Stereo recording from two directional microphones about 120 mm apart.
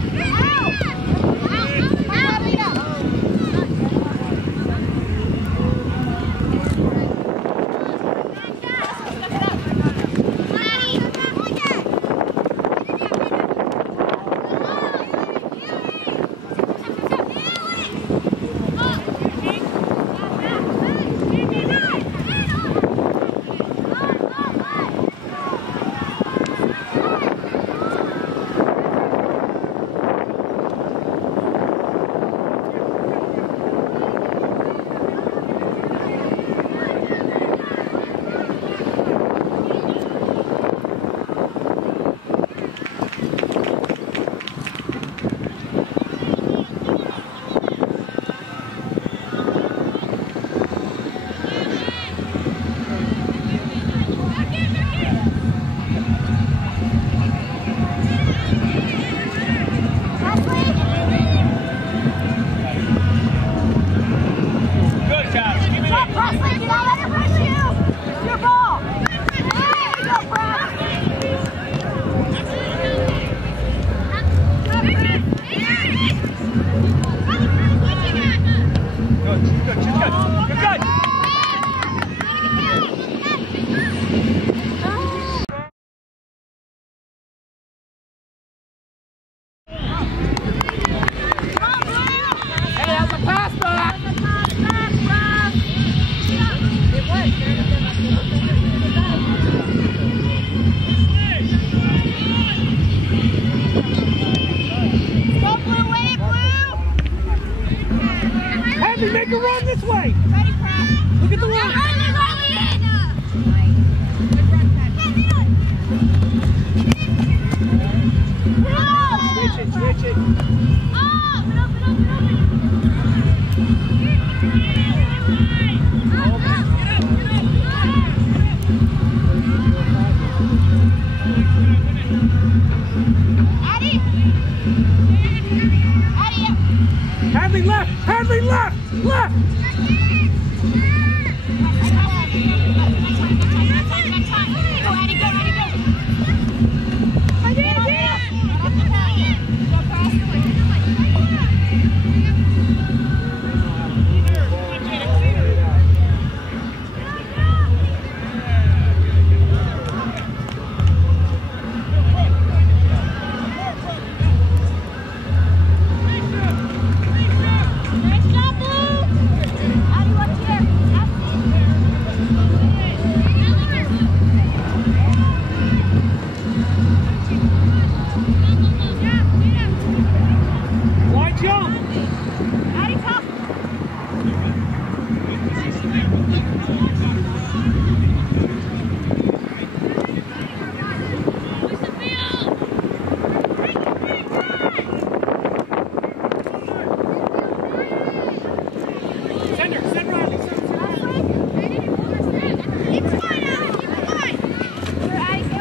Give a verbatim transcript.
Make a run this way. Ready, Pratt? Look at the line. Switch it, switch it. Oh, get up, get up, get up. Addy. Addy, up. Hadley left, Hadley left, left.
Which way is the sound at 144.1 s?
50° left (ahead or behind).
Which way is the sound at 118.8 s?
35° left (ahead or behind).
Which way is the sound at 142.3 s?
45° left (ahead or behind).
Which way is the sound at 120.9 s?
30° left (ahead or behind).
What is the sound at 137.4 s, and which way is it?
A man's voice, 10° right (ahead or behind).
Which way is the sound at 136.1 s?
40° left (ahead or behind).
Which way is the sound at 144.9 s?
45° left (ahead or behind).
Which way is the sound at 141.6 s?
40° left (ahead or behind).